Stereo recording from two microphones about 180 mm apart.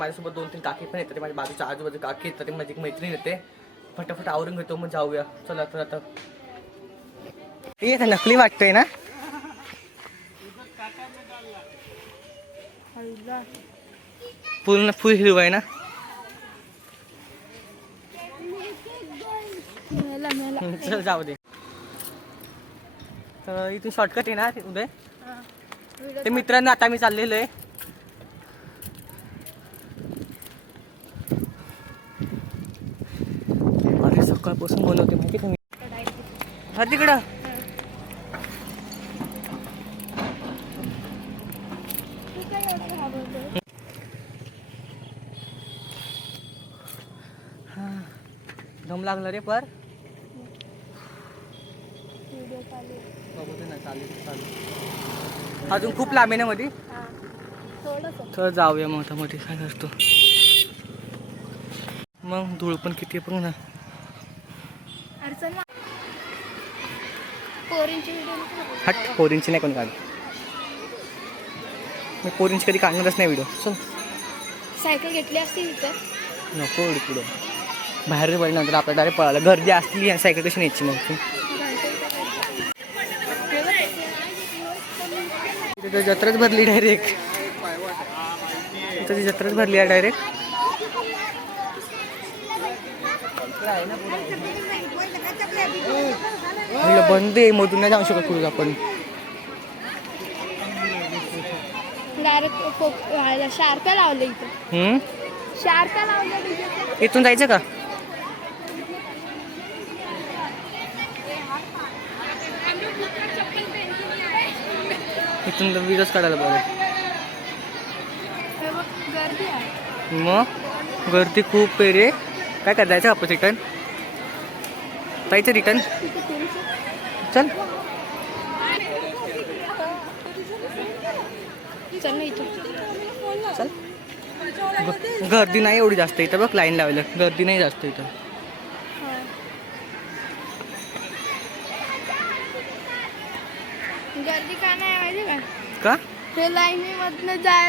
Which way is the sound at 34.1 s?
15° right (ahead or behind).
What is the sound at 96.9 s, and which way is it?
Speech, 15° left (ahead or behind).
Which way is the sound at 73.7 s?
25° left (ahead or behind).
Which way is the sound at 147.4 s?
65° left (ahead or behind).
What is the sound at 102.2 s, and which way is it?
Speech, 35° left (ahead or behind).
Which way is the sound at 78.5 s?
25° left (ahead or behind).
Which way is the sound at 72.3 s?
10° left (ahead or behind).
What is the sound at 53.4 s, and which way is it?
Speech, 40° left (ahead or behind).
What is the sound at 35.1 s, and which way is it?
Speech, 30° right (ahead or behind).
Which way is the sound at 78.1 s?
10° left (ahead or behind).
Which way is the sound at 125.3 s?
10° left (ahead or behind).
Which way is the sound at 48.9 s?
5° left (ahead or behind).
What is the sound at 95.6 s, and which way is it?
Speech, 40° left (ahead or behind).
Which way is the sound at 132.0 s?
35° left (ahead or behind).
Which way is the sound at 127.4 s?
15° left (ahead or behind).